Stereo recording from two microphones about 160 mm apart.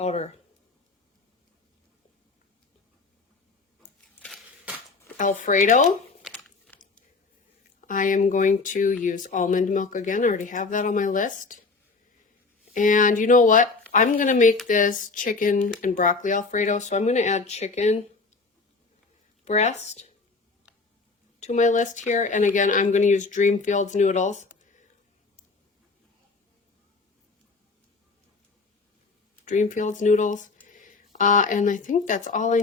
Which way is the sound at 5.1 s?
55° left (ahead or behind).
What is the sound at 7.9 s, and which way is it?
Speech, 55° left (ahead or behind).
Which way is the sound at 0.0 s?
40° left (ahead or behind).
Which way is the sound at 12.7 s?
55° left (ahead or behind).